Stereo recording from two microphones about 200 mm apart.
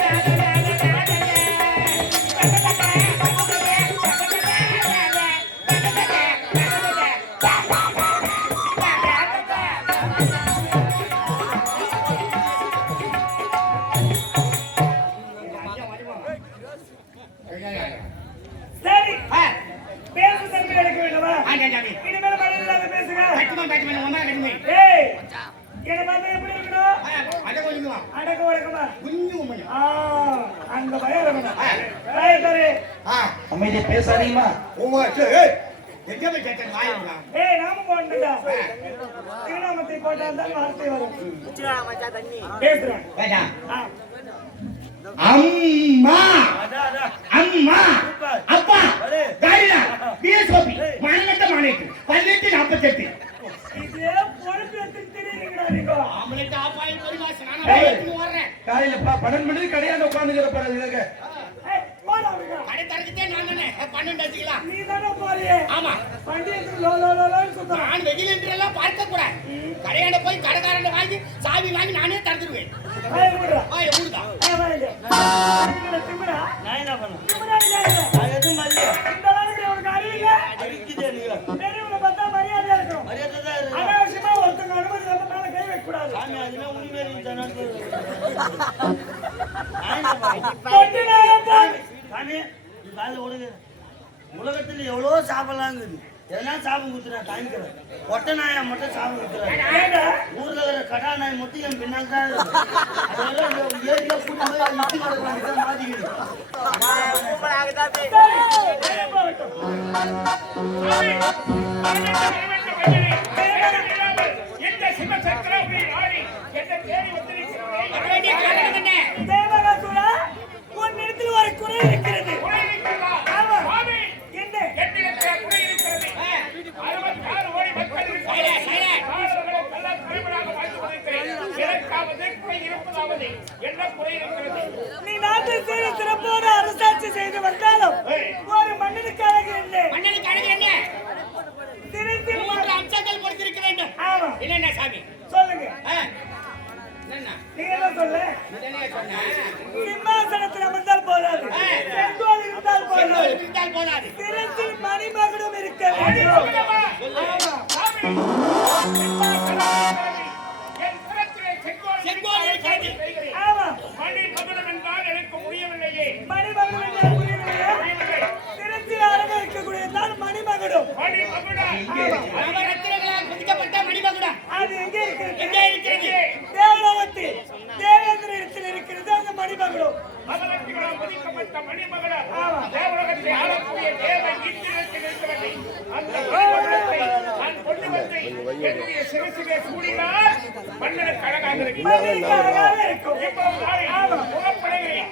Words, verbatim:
பேசாதீமா எங்க போய் கேட்ட வாயிடா ஏய் நாம போண்டா திருநாமத்தை போட்டா தான் வார்த்தை வரும் உச்சா மச்சா தண்ணி பேசுறேன் வேடா அம்மா அதா அதா அம்மா அப்பா கையில பிஎஸ்ஓபி மானகட்ட மானேக்கு பதினெட்டு நாற்பத்தெட்டு இதே பொறுப்பு தெரியுங்கடா நீங்க ஆம்பளைக்கு ஆபாய் பரிவாச நான் வந்து வரேன் கையில பன்னெண்டு மணிக்கு கடையாண்ட உட்கார்ந்துக்கிற பாருங்க கடை தரக்கிட்டே நான் தானே பன்னெண்டு அடிக்கலாம் நீ தானே போறியே ஆமா பண்டிகை லோ லோ லோ சுத்த நான் வெயில் என்றெல்லாம் பார்க்க கூடாது கடையாண்ட போய் கடைக்காரண்ட வாங்கி சாவி வாங்கி நானே தரதுருவேன் ஏய் ஊடுடா ஏய் ஊடுடா ஏய் வாங்க நீங்க திமிரா நான் என்ன பண்ண திமிரா இல்ல நான் எதுவும் மல்ல இந்த வாரத்துல ஒரு காரியங்க அடிக்குதே நீங்க பெரியவங்க பார்த்தா மரியாதையா இருக்கணும் மரியாதை தான் இருக்கு அனாவசியமா ஒருத்தங்க அனுமதி இல்லாம மேல கை வைக்க கூடாது சாமி அதெல்லாம் உண்மையா நீங்க நான் சாமி காலைல ஓடுங்க உலகத்துல எவ்வளோ சாப்பிடலாங்குது எதெல்லாம் சாப்பிட்டு குத்துறேன் காமிக்கிறேன் ஒட்டை நாயை மட்டும் சாப்பிட்டு குத்துறேன் ஊர்ல இருக்கிற கடா நாய் மட்டும் என் பின்னால் தான் ஏரியா கூட்டம் மாட்டிக்கிது உன்னிடத்தில் ஒரு குறை இருக்கிறது நீ நாட்டில் செய்த சிறப்பான அரசாட்சி செய்து வந்தாலும் ஒரு மன்னனுக்கு அழகு இல்லை மன்னனுக்கு அழகு என்ன மூன்று அம்சங்கள் கொடுத்திருக்க வேண்டும் ஆமா இல்லைன்னா சாமி சொல்லுங்க சிம்மாசனத்தில் அமர்ந்தால் போதாது செங்கோல் இருந்தால் போதாது சிரசில் மணிமகுடம் இருக்க சிரசில் அழகாக இருக்கக்கூடியதான் மணிமகுடம் அது எங்கே இருக்கிறது தேவலோகத்தில் தேவேந்திர இடத்தில் இருக்கிறது அந்த மணிமகுடம் மகரத்திகளால் பதிக்கப்பட்ட மணிமகுடம் தேவலோகத்தை ஆளக்கூடிய தேவ ஈட்டினத்தில் இருக்கிறது அந்த மணிமகுடத்தை நான் கொண்டு வந்து என்னுடைய சிரசிலே சூடினால் மன்னனுக்கு அழகாக இருக்கும் இப்போ புறப்படுகிறேன்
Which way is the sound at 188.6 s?
50° right (ahead or behind).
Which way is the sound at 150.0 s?
Centre (ahead or behind).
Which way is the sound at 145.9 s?
25° right (ahead or behind).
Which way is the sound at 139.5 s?
25° right (ahead or behind).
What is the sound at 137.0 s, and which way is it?
Speech, 5° left (ahead or behind).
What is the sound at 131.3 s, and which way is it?
Chatter, centre (ahead or behind).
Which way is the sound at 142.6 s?
25° right (ahead or behind).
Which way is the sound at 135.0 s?
Centre (ahead or behind).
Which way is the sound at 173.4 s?
25° right (ahead or behind).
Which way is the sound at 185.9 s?
15° right (ahead or behind).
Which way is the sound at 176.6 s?
Centre (ahead or behind).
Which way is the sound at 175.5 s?
25° right (ahead or behind).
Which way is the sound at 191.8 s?
Centre (ahead or behind).